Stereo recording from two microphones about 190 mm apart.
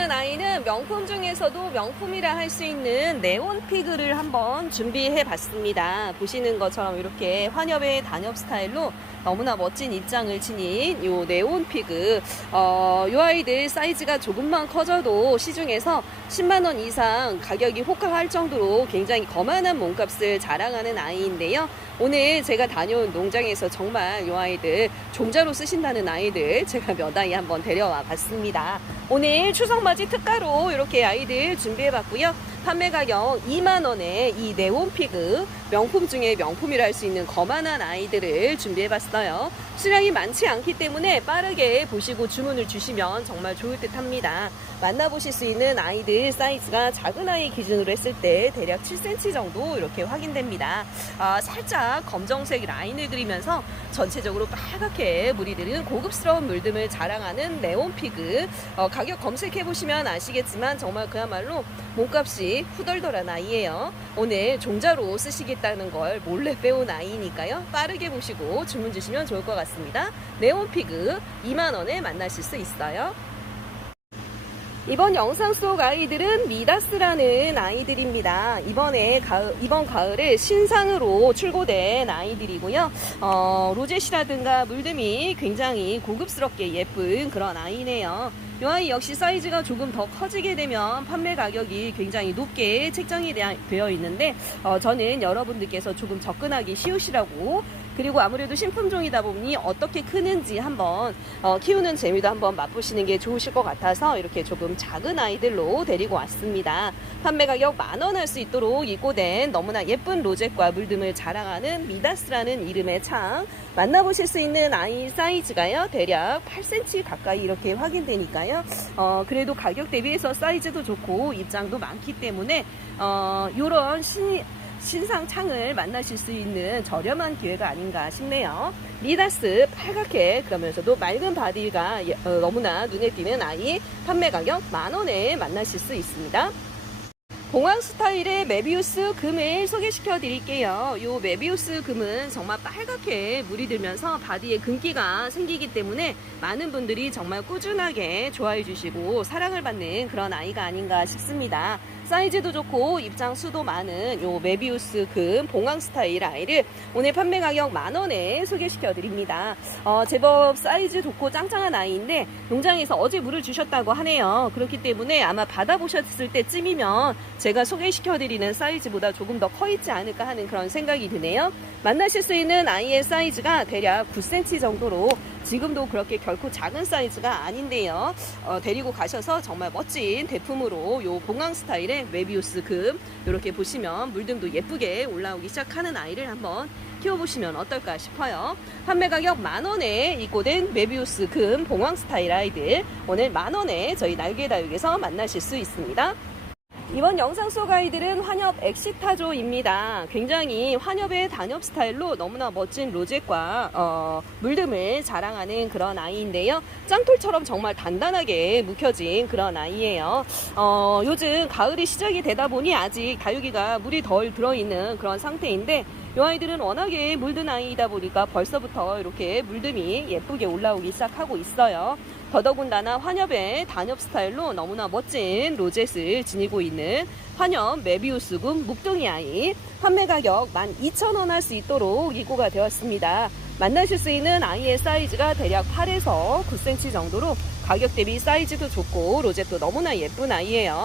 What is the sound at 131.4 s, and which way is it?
Speech, 10° right (ahead or behind).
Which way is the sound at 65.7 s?
Centre (ahead or behind).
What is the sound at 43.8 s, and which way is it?
Speech, 10° right (ahead or behind).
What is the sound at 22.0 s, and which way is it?
Speech, centre (ahead or behind).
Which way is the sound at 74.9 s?
10° right (ahead or behind).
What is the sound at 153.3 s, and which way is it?
Speech, 5° right (ahead or behind).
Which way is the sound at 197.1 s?
10° right (ahead or behind).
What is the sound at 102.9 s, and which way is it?
Speech, 30° left (ahead or behind).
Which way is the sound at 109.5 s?
Centre (ahead or behind).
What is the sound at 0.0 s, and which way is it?
Speech, 5° right (ahead or behind).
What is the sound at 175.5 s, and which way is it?
Speech, 10° right (ahead or behind).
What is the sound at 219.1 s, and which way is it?
Speech, 5° right (ahead or behind).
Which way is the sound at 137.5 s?
5° right (ahead or behind).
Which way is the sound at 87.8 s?
5° right (ahead or behind).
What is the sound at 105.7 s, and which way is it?
Speech, 5° left (ahead or behind).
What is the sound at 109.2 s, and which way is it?
Speech, centre (ahead or behind).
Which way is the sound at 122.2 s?
10° right (ahead or behind).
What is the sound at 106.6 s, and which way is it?
Speech, 25° left (ahead or behind).